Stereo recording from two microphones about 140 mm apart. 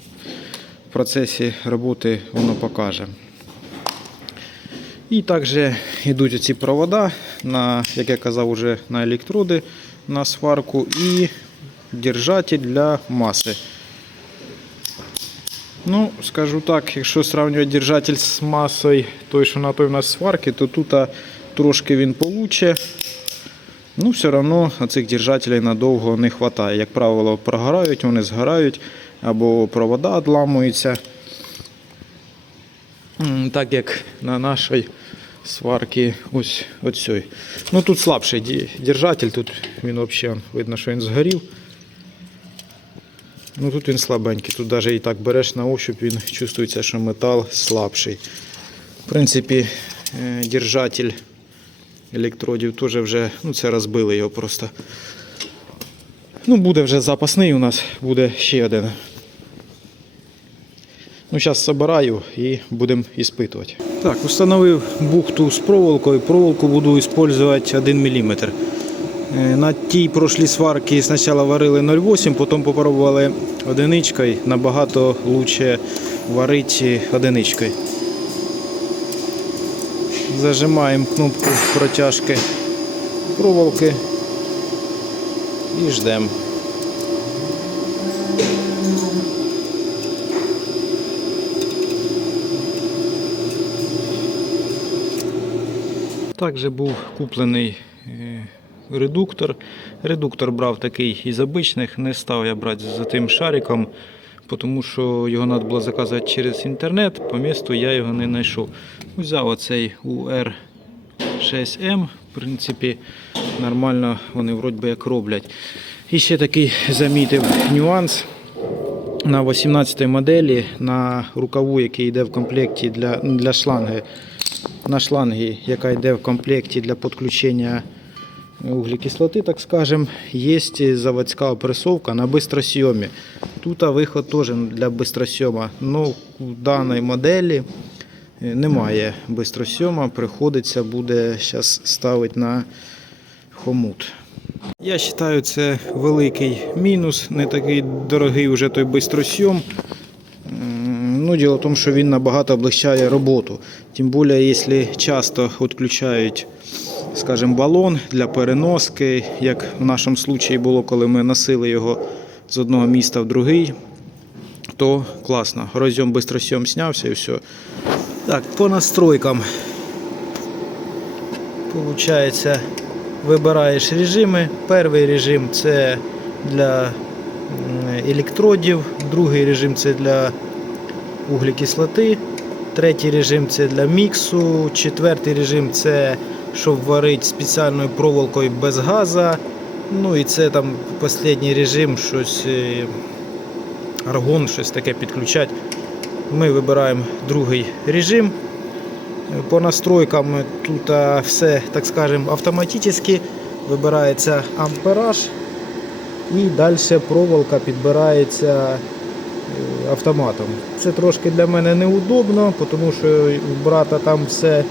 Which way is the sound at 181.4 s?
5° right (ahead or behind).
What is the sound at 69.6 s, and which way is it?
A man's voice, 10° left (ahead or behind).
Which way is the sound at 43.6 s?
10° right (ahead or behind).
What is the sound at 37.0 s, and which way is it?
Speech, 20° right (ahead or behind).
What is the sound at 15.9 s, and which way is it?
A man's voice, 10° right (ahead or behind).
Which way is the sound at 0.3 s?
5° right (ahead or behind).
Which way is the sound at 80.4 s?
5° right (ahead or behind).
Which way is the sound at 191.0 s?
5° right (ahead or behind).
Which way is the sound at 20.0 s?
15° right (ahead or behind).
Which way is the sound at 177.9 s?
5° right (ahead or behind).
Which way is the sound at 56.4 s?
10° right (ahead or behind).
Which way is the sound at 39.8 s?
Centre (ahead or behind).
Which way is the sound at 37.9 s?
20° right (ahead or behind).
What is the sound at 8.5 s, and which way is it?
A man's voice, 10° right (ahead or behind).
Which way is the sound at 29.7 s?
Centre (ahead or behind).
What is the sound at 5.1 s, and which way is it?
A man's voice, 10° right (ahead or behind).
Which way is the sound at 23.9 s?
15° right (ahead or behind).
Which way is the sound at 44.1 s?
Centre (ahead or behind).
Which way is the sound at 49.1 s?
25° right (ahead or behind).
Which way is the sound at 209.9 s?
10° left (ahead or behind).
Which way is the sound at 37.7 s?
5° right (ahead or behind).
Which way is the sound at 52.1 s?
5° right (ahead or behind).